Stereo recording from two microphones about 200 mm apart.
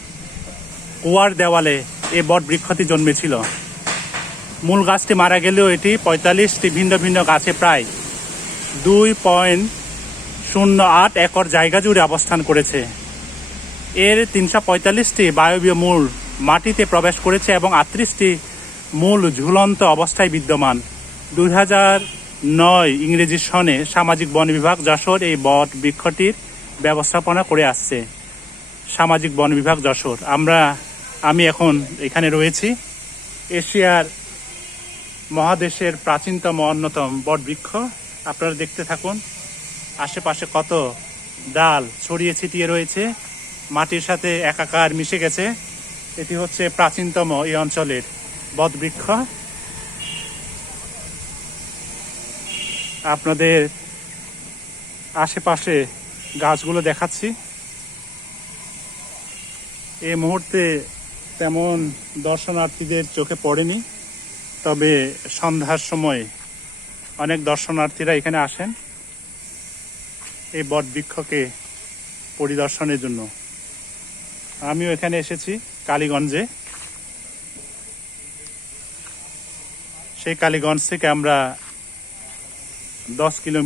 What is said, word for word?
কুয়ার দেওয়ালে এই বট বৃক্ষটি জন্মেছিল। মূল গাছটি মারা গেলেও এটি পঁয়তাল্লিশটি ভিন্ন ভিন্ন গাছে প্রায় দুই পয়েন্ট শূন্য আট একর জায়গা জুড়ে অবস্থান করেছে। এর তিনশো পঁয়তাল্লিশটি বায়বীয় মূল মাটিতে প্রবেশ করেছে এবং আটত্রিশটি মূল ঝুলন্ত অবস্থায় বিদ্যমান। দুই হাজার নয় ইংরেজি সনে সামাজিক বন বিভাগ যশোর এই বট বৃক্ষটির ব্যবস্থাপনা করে আসছে। সামাজিক বন বিভাগ যশোর। আমরা আমি এখন এখানে রয়েছি এশিয়ার মহাদেশের প্রাচীনতম অন্যতম বট বৃক্ষ। আপনারা দেখতে থাকুন আশেপাশে কত ডাল ছড়িয়ে ছিটিয়ে রয়েছে, মাটির সাথে একাকার মিশে গেছে। এটি হচ্ছে প্রাচীনতম এই অঞ্চলের বট বৃক্ষ। আপনাদের আশেপাশে গাছগুলো দেখাচ্ছি। এই মুহূর্তে তেমন দর্শনার্থীদের চোখে পড়েনি, তবে সন্ধ্যার সময় অনেক দর্শনার্থীরা এখানে আসেন এই বট বৃক্ষকে পরিদর্শনের জন্য। আমিও এখানে এসেছি কালীগঞ্জে। সেই কালীগঞ্জ থেকে আমরা দশ কিলোমিটার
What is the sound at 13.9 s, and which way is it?
Speech, 5° left (ahead or behind).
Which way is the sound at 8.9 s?
10° left (ahead or behind).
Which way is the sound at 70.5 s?
5° right (ahead or behind).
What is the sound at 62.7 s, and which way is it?
Speech, 25° right (ahead or behind).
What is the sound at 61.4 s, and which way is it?
Speech, 25° right (ahead or behind).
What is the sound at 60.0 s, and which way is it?
Speech, 10° right (ahead or behind).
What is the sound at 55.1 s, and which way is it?
Speech, 10° right (ahead or behind).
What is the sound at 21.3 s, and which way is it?
Speech, 10° left (ahead or behind).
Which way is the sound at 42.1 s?
10° right (ahead or behind).